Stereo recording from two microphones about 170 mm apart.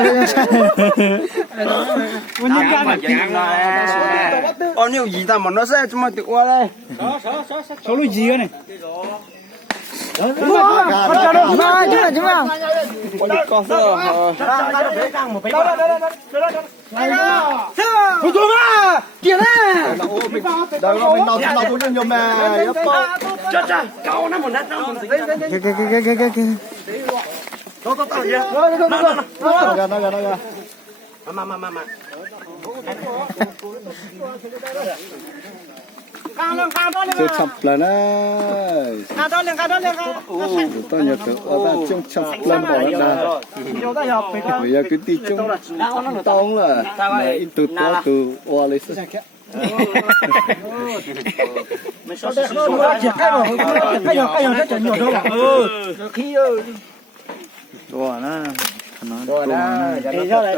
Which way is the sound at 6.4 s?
25° right (ahead or behind).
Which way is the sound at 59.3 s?
25° right (ahead or behind).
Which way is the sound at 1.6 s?
25° left (ahead or behind).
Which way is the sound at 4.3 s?
55° left (ahead or behind).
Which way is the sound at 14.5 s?
20° left (ahead or behind).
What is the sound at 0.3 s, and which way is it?
Speech, 30° left (ahead or behind).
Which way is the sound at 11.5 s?
25° left (ahead or behind).